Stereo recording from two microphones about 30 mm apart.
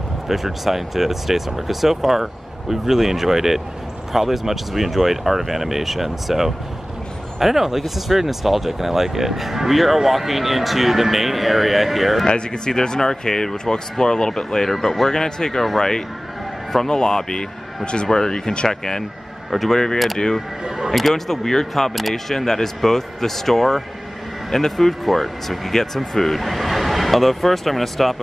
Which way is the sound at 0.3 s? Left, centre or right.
Centre.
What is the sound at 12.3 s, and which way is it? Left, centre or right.
Speech, left.